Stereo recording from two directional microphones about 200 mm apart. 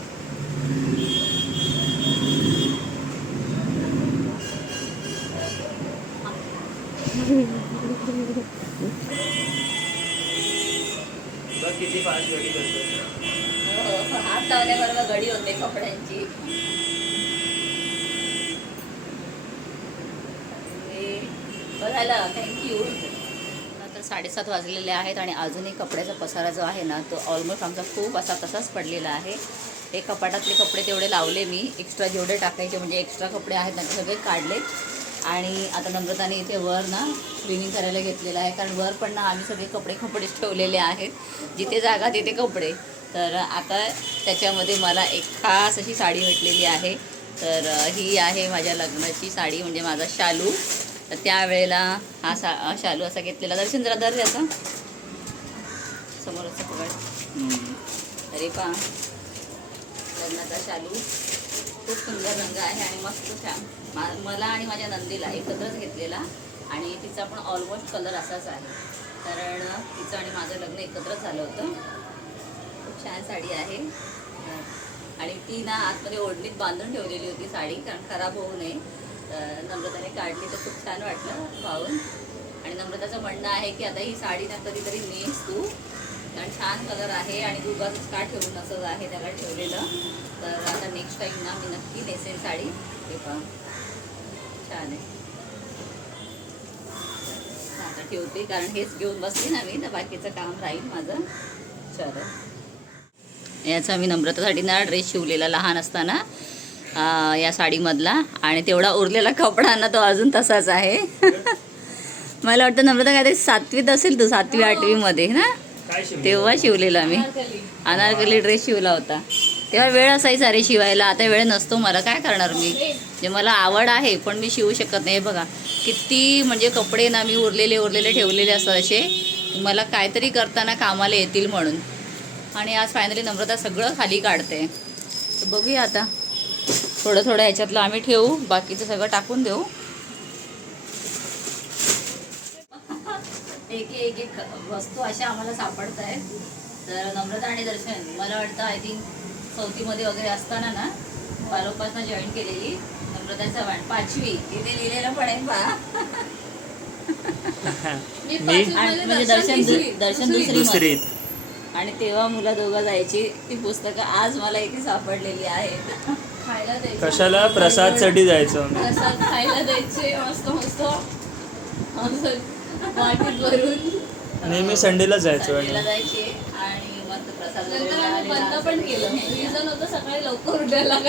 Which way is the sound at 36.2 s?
15° right (ahead or behind).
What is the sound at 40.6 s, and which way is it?
Speech, 5° right (ahead or behind).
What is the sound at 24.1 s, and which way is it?
Speech, 5° right (ahead or behind).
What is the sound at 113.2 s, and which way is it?
A woman's voice, 10° left (ahead or behind).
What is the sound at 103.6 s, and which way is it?
A woman's voice, centre (ahead or behind).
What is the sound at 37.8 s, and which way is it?
Speech, 15° right (ahead or behind).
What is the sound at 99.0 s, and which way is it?
A woman's voice, centre (ahead or behind).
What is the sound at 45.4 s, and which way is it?
A woman's voice, 5° right (ahead or behind).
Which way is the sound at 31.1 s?
10° right (ahead or behind).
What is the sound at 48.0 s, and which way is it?
A woman's voice, centre (ahead or behind).